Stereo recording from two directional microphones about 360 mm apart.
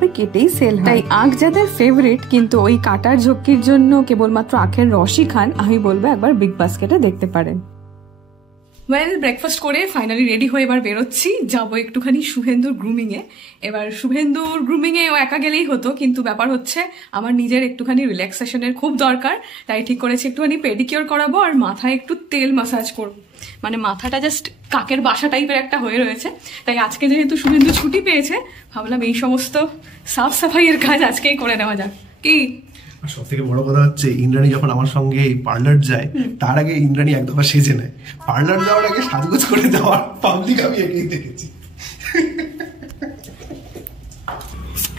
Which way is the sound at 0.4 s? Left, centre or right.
Right.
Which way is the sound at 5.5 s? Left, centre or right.
Centre.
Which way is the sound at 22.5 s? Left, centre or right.
Centre.